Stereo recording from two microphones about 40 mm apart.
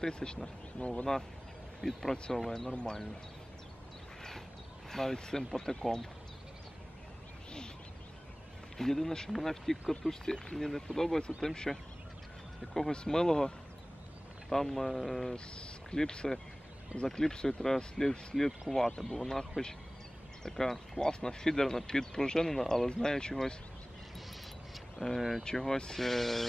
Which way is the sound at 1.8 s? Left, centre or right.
Centre.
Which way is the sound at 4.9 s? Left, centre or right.
Centre.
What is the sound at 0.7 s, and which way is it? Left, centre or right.
Speech, left.